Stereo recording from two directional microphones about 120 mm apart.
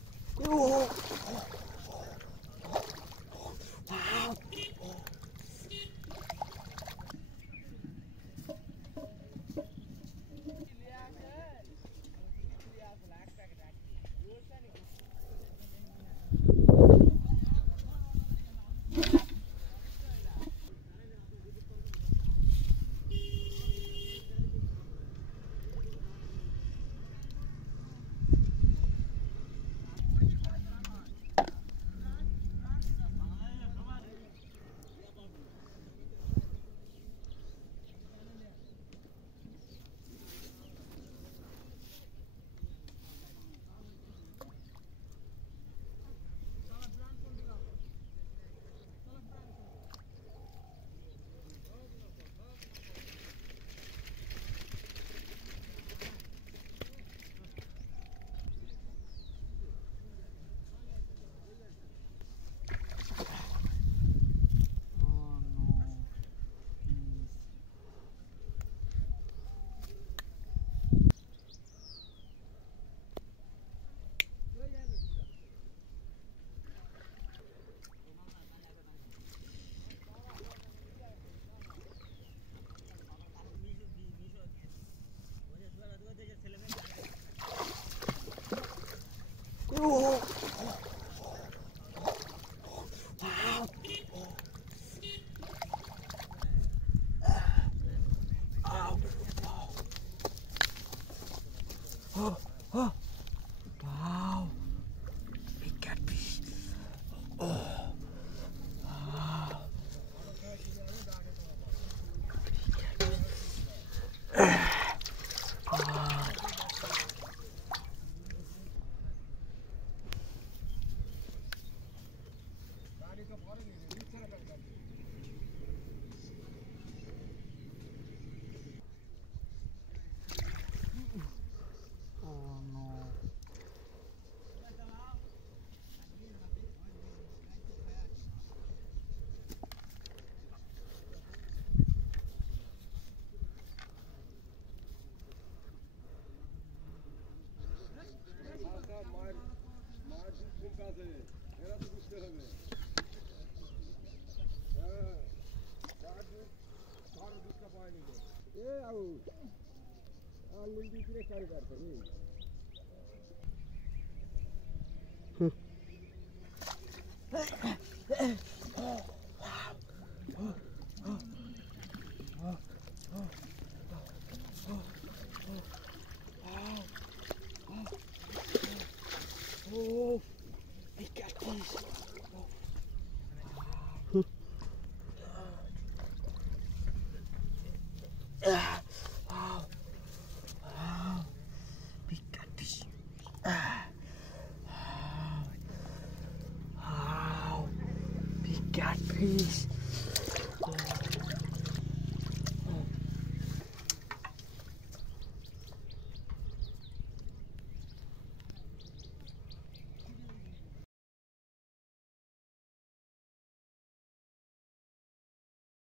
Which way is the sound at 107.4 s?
10° right (ahead or behind).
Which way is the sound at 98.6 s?
10° left (ahead or behind).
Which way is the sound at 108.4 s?
20° right (ahead or behind).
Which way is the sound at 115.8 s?
15° right (ahead or behind).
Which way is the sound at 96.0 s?
35° right (ahead or behind).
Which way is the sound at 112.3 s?
20° right (ahead or behind).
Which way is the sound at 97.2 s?
10° left (ahead or behind).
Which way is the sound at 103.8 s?
5° right (ahead or behind).